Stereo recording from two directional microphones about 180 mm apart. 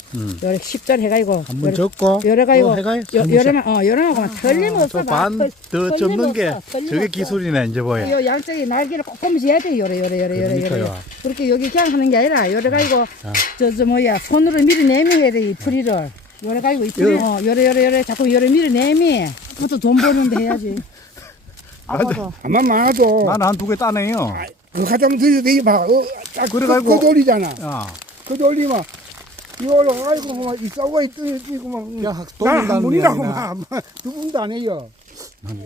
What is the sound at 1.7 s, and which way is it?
Speech, 5° left (ahead or behind).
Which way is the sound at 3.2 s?
50° left (ahead or behind).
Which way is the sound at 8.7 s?
50° left (ahead or behind).